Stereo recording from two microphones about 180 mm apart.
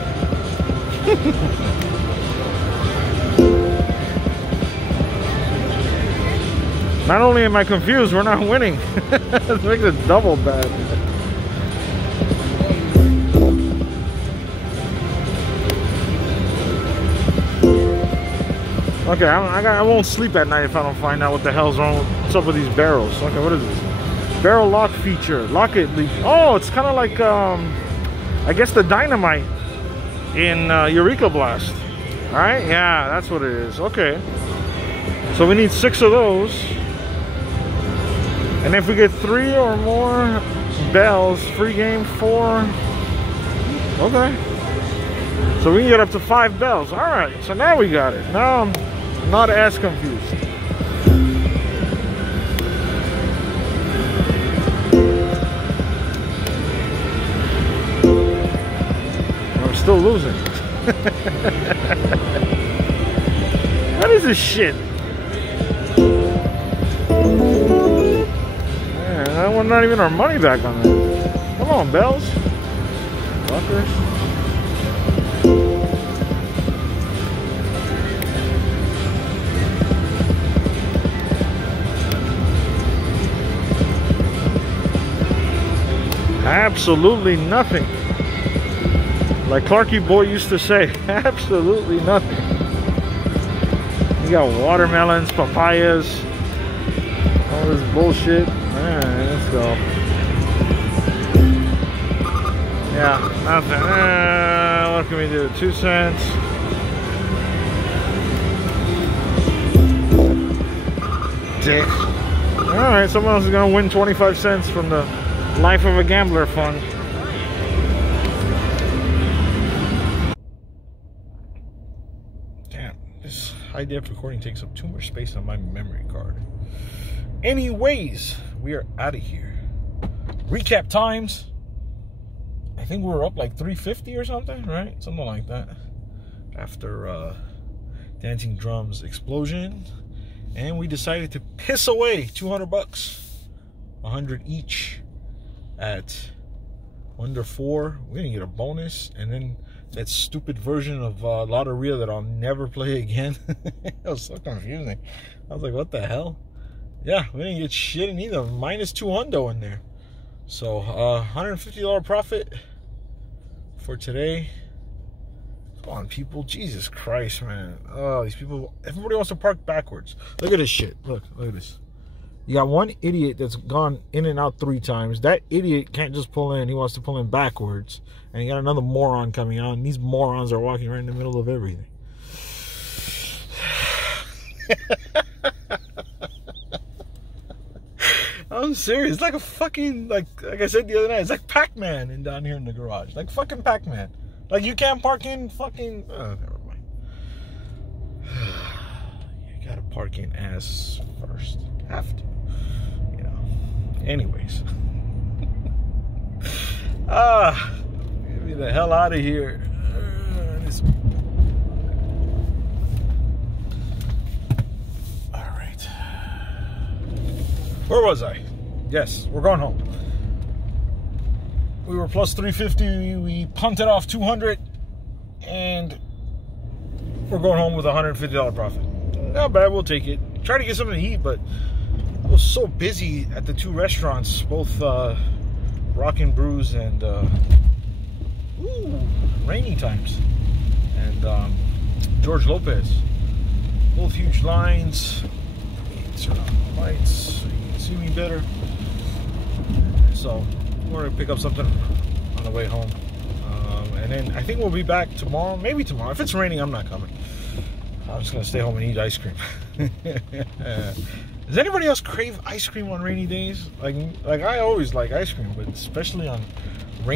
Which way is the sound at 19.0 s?
15° left (ahead or behind).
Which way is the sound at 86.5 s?
5° left (ahead or behind).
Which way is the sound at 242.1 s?
10° left (ahead or behind).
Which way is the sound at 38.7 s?
10° left (ahead or behind).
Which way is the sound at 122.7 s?
10° left (ahead or behind).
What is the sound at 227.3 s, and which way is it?
A man's voice, 10° left (ahead or behind).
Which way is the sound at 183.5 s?
10° left (ahead or behind).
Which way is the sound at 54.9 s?
20° left (ahead or behind).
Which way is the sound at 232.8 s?
Centre (ahead or behind).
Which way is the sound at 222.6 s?
20° left (ahead or behind).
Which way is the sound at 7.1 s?
5° left (ahead or behind).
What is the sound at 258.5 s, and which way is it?
Speech, 10° left (ahead or behind).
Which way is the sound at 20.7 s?
Centre (ahead or behind).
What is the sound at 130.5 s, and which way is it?
Speech, 10° left (ahead or behind).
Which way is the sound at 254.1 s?
5° left (ahead or behind).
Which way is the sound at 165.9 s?
5° left (ahead or behind).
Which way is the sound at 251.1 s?
10° left (ahead or behind).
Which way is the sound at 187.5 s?
10° left (ahead or behind).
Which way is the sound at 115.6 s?
5° left (ahead or behind).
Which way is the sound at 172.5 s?
25° left (ahead or behind).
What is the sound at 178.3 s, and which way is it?
Speech, 30° left (ahead or behind).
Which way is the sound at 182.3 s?
50° left (ahead or behind).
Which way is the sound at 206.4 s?
10° left (ahead or behind).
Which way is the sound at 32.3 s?
10° left (ahead or behind).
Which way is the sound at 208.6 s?
5° left (ahead or behind).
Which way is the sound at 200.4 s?
15° left (ahead or behind).